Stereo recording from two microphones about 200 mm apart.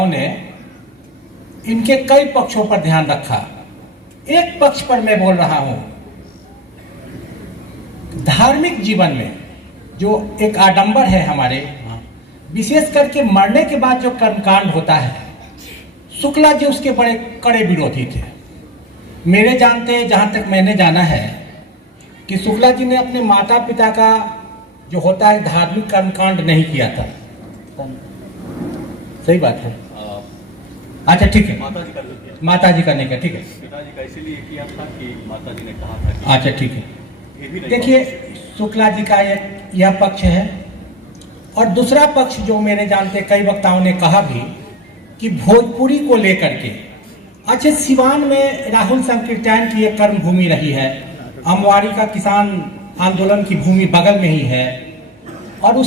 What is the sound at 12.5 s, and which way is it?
A woman's voice, 55° left (ahead or behind).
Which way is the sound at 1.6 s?
55° left (ahead or behind).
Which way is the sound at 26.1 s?
35° left (ahead or behind).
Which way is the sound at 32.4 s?
60° left (ahead or behind).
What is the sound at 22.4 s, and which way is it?
A man's voice, 55° left (ahead or behind).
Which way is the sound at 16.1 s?
55° left (ahead or behind).